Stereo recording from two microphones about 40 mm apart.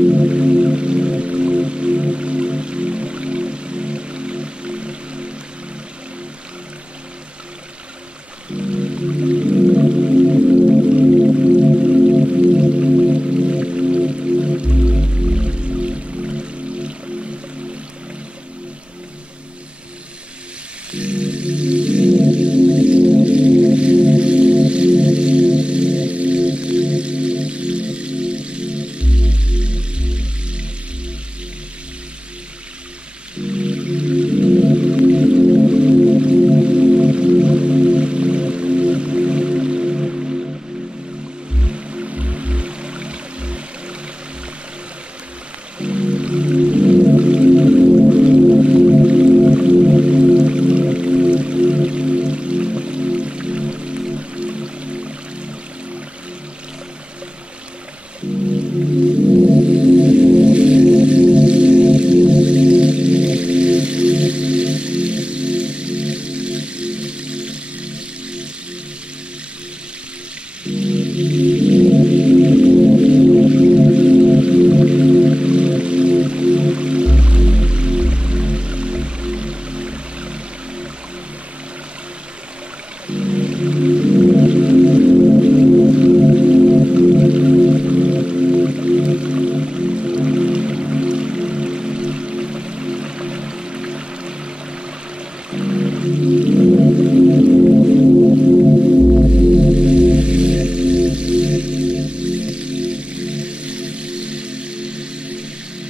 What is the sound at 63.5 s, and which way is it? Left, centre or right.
Music, right.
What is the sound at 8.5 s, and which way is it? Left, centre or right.
Music, right.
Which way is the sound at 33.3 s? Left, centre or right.
Right.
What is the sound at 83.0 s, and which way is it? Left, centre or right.
Music, right.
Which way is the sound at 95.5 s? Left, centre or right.
Right.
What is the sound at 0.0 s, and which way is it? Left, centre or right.
Music, right.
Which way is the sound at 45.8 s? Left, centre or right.
Right.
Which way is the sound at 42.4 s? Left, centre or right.
Right.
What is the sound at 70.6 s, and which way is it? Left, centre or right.
Music, right.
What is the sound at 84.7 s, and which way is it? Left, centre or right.
Music, right.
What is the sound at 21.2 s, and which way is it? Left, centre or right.
Music, right.